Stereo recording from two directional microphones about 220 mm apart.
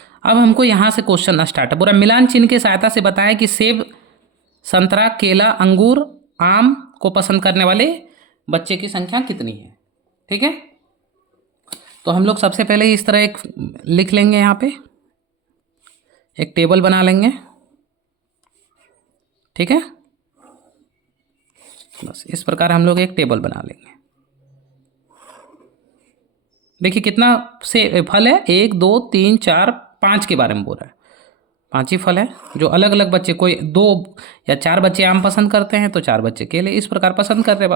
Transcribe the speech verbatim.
अब हमको यहाँ से क्वेश्चन स्टार्ट है। पूरा मिलान चिन्ह की सहायता से बताया कि सेब, संतरा, केला, अंगूर, आम को पसंद करने वाले बच्चे की संख्या कितनी है। ठीक है, तो हम लोग सबसे पहले इस तरह एक लिख लेंगे, यहाँ पे एक टेबल बना लेंगे। ठीक है, बस इस प्रकार हम लोग एक टेबल बना लेंगे। देखिए कितना से फल है, एक दो तीन चार पाँच के बारे में बोल रहा है। पाँच ही फल है जो अलग अलग बच्चे, कोई दो या चार बच्चे आम पसंद करते हैं तो चार बच्चे केले, इस प्रकार पसंद कर रहे हैं।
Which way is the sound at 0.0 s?
45° right (ahead or behind).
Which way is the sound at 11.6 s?
20° right (ahead or behind).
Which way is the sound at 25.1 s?
15° right (ahead or behind).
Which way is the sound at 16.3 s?
45° right (ahead or behind).